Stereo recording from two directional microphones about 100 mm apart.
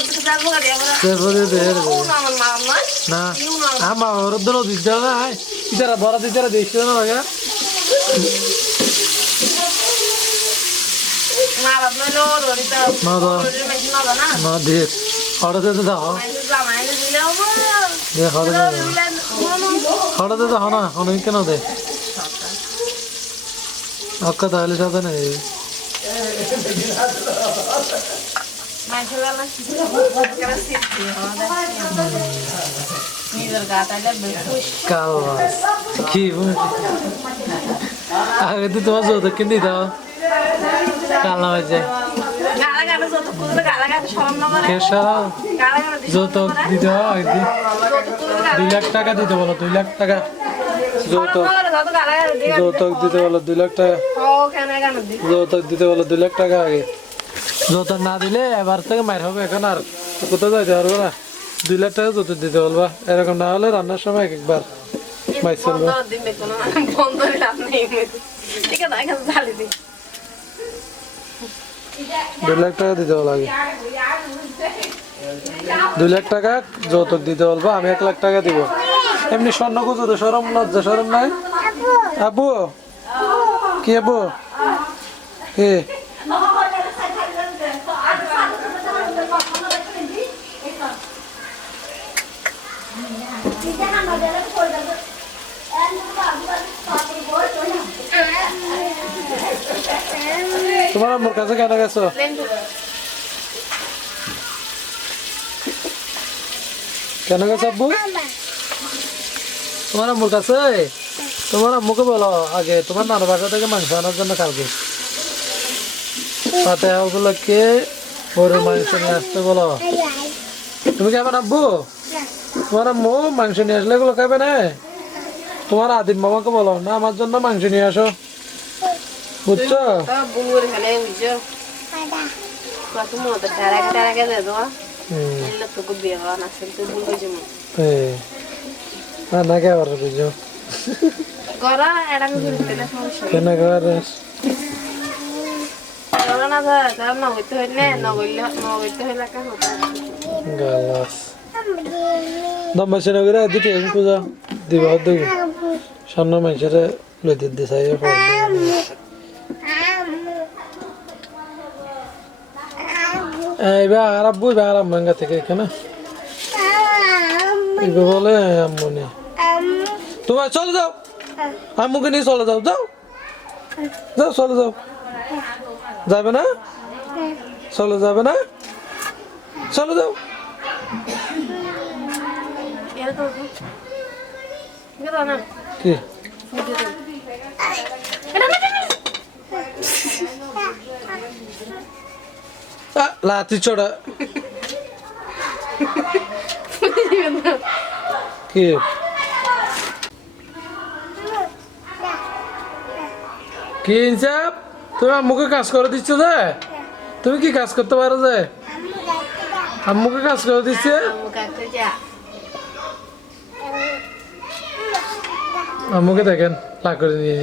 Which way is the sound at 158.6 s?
10° right (ahead or behind).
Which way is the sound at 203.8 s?
5° left (ahead or behind).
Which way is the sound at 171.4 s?
15° right (ahead or behind).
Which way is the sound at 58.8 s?
20° left (ahead or behind).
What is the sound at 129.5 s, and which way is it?
Speech, 5° left (ahead or behind).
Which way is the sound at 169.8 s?
5° left (ahead or behind).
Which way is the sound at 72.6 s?
10° left (ahead or behind).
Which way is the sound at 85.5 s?
Centre (ahead or behind).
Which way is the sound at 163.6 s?
5° left (ahead or behind).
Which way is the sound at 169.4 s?
10° right (ahead or behind).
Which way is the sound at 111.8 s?
Centre (ahead or behind).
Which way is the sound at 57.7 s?
45° left (ahead or behind).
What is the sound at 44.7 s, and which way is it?
Speech, centre (ahead or behind).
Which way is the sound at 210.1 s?
10° left (ahead or behind).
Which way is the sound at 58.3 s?
30° left (ahead or behind).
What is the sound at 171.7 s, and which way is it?
Speech, 5° left (ahead or behind).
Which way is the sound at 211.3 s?
15° right (ahead or behind).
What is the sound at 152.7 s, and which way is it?
A child's voice, 5° left (ahead or behind).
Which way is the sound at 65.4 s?
15° left (ahead or behind).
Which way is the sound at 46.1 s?
Centre (ahead or behind).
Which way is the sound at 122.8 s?
20° left (ahead or behind).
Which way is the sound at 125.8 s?
5° left (ahead or behind).